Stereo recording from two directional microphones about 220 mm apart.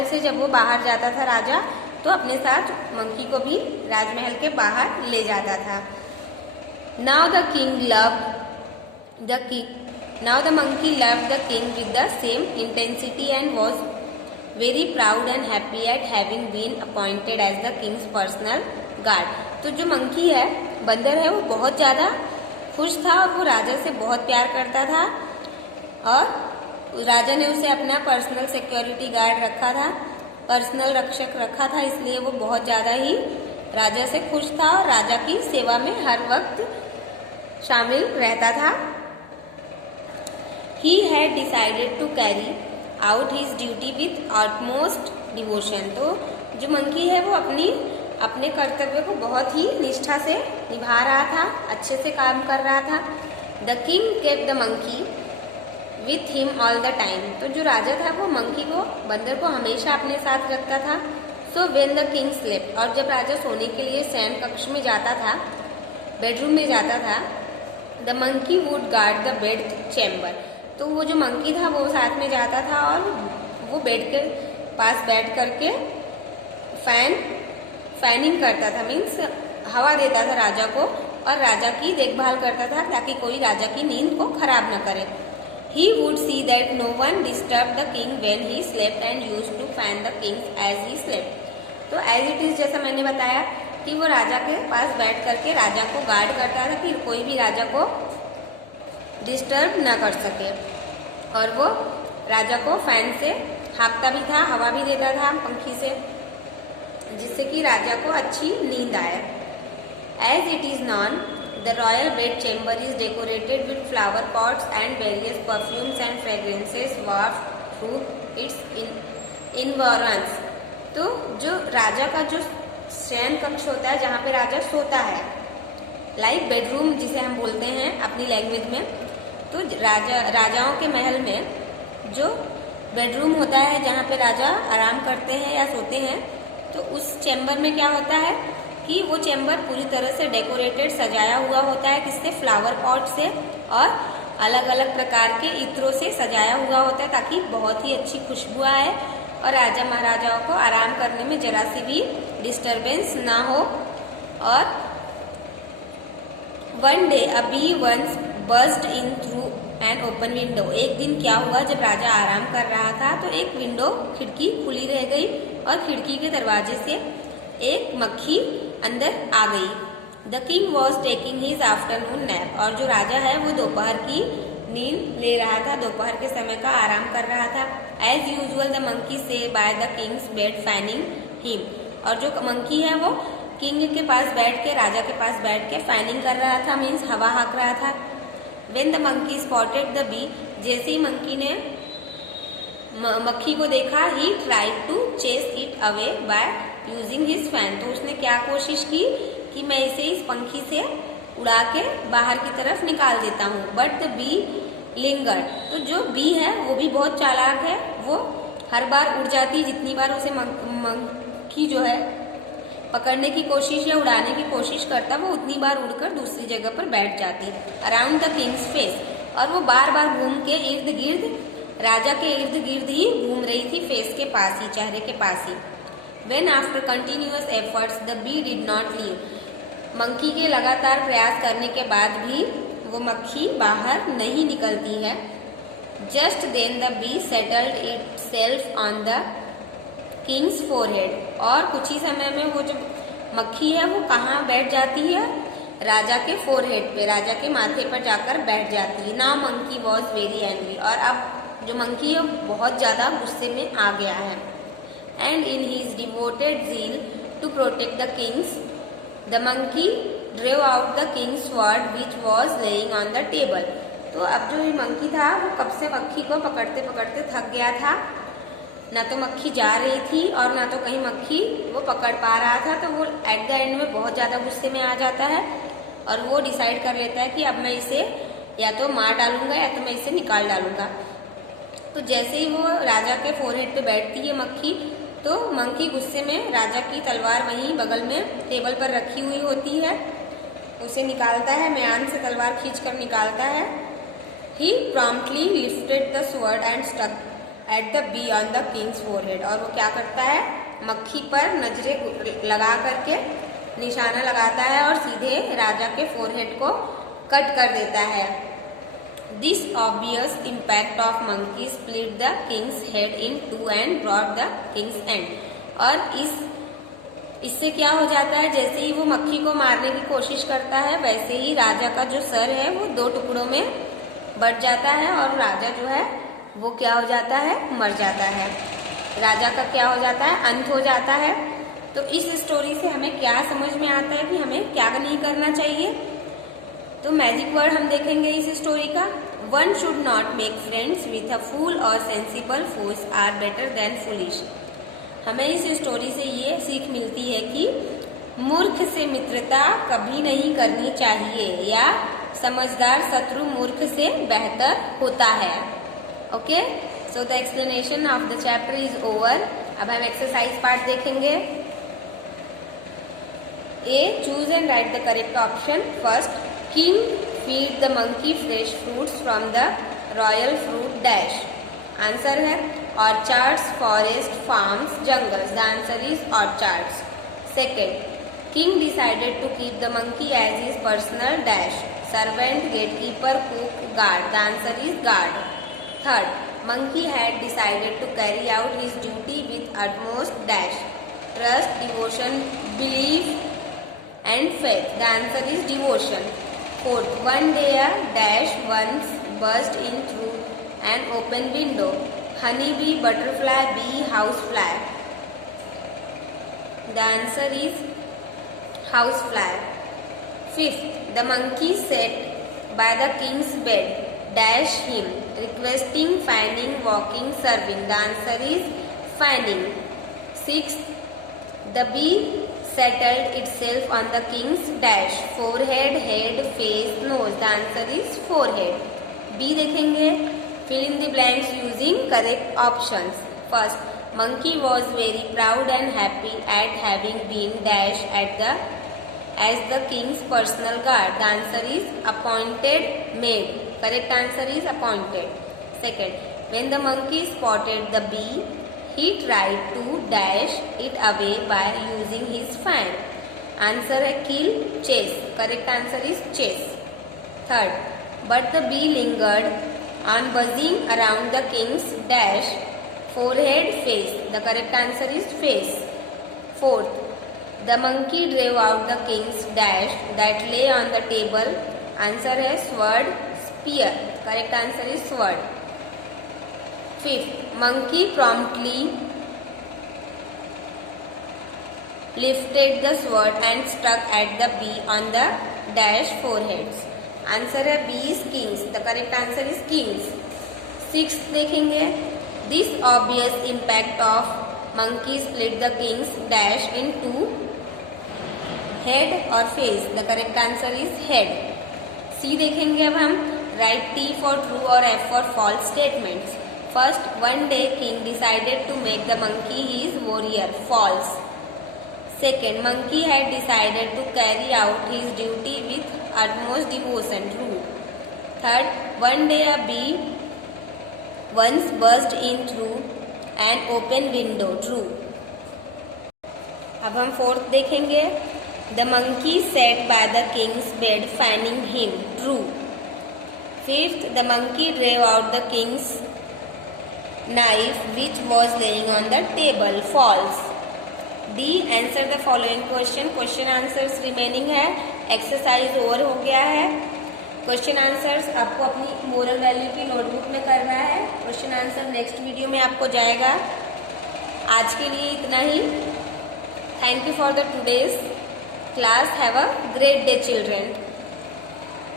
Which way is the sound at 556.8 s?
25° right (ahead or behind).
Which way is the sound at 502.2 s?
20° right (ahead or behind).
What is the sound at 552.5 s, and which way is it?
A woman's voice, 25° right (ahead or behind).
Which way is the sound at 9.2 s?
20° right (ahead or behind).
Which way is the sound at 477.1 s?
20° right (ahead or behind).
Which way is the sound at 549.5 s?
35° right (ahead or behind).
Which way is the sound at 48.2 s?
25° right (ahead or behind).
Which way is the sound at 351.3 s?
25° right (ahead or behind).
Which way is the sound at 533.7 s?
30° right (ahead or behind).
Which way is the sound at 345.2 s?
25° right (ahead or behind).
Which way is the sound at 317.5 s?
25° right (ahead or behind).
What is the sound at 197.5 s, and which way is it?
A woman's voice, 25° right (ahead or behind).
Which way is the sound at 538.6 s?
30° right (ahead or behind).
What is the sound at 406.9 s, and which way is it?
A woman's voice, 20° right (ahead or behind).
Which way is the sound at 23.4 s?
20° right (ahead or behind).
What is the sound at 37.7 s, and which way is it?
A woman's voice, 20° right (ahead or behind).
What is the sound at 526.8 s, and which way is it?
A woman's voice, 30° right (ahead or behind).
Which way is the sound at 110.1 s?
20° right (ahead or behind).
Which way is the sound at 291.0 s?
25° right (ahead or behind).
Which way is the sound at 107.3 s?
20° right (ahead or behind).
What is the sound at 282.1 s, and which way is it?
A woman's voice, 25° right (ahead or behind).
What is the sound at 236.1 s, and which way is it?
A woman's voice, 25° right (ahead or behind).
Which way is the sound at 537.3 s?
30° right (ahead or behind).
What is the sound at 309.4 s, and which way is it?
A woman's voice, 25° right (ahead or behind).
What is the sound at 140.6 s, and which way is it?
A woman's voice, 25° right (ahead or behind).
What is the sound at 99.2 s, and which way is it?
A woman's voice, 15° right (ahead or behind).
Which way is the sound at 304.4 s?
20° right (ahead or behind).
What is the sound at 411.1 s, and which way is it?
A woman's voice, 15° right (ahead or behind).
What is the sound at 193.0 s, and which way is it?
A woman's voice, 25° right (ahead or behind).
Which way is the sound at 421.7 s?
20° right (ahead or behind).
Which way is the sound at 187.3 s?
25° right (ahead or behind).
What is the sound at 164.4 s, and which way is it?
A woman's voice, 25° right (ahead or behind).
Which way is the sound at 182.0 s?
25° right (ahead or behind).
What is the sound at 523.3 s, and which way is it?
A woman's voice, 25° right (ahead or behind).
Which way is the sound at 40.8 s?
25° right (ahead or behind).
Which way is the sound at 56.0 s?
20° right (ahead or behind).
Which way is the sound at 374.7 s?
20° right (ahead or behind).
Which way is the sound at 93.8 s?
20° right (ahead or behind).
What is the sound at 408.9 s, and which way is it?
A woman's voice, 15° right (ahead or behind).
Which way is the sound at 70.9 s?
20° right (ahead or behind).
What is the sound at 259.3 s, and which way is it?
A woman's voice, 20° right (ahead or behind).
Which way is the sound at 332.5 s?
25° right (ahead or behind).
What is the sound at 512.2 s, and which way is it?
A woman's voice, 25° right (ahead or behind).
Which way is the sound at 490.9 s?
20° right (ahead or behind).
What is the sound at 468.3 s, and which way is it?
A woman's voice, 20° right (ahead or behind).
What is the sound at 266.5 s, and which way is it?
A woman's voice, 20° right (ahead or behind).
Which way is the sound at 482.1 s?
20° right (ahead or behind).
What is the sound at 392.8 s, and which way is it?
A woman's voice, 20° right (ahead or behind).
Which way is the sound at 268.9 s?
20° right (ahead or behind).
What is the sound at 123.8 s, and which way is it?
A woman's voice, 15° right (ahead or behind).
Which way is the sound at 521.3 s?
25° right (ahead or behind).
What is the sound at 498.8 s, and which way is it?
A woman's voice, 25° right (ahead or behind).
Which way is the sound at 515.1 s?
25° right (ahead or behind).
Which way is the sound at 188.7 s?
25° right (ahead or behind).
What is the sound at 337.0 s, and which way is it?
A woman's voice, 25° right (ahead or behind).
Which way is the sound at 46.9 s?
25° right (ahead or behind).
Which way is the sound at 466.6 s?
20° right (ahead or behind).